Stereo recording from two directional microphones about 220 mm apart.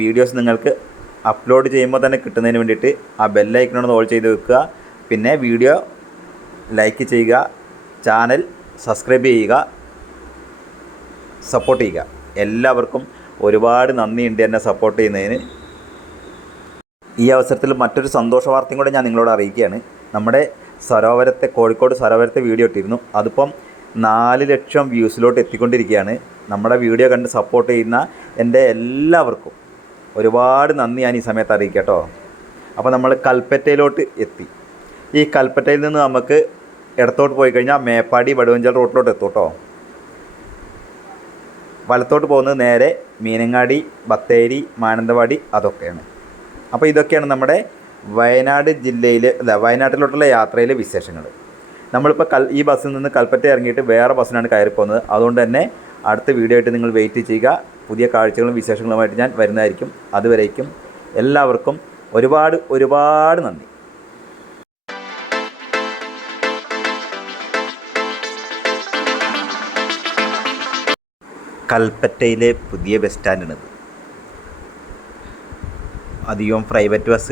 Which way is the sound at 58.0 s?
10° right (ahead or behind).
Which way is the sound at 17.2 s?
15° right (ahead or behind).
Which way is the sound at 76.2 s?
Centre (ahead or behind).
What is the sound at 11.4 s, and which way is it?
Speech, 5° right (ahead or behind).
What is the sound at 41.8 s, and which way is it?
Speech, 10° right (ahead or behind).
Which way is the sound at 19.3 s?
15° right (ahead or behind).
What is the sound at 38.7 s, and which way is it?
Speech, 10° right (ahead or behind).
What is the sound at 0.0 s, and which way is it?
Speech, 5° right (ahead or behind).